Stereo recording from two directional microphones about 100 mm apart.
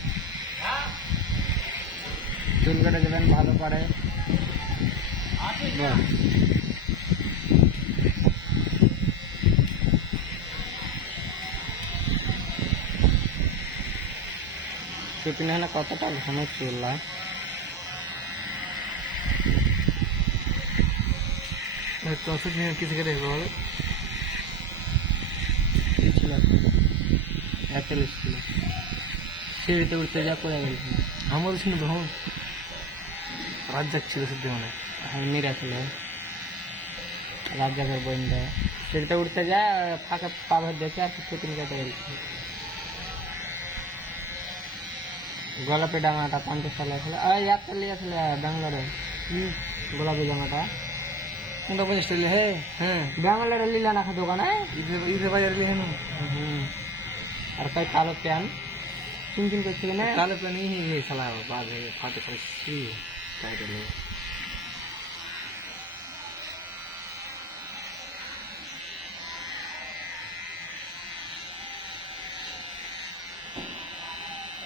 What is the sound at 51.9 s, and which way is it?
Speech, 75° right (ahead or behind).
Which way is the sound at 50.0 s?
20° right (ahead or behind).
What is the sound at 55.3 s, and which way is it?
Speech, 50° right (ahead or behind).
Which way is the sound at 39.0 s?
25° right (ahead or behind).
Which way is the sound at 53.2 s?
25° right (ahead or behind).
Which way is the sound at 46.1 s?
40° right (ahead or behind).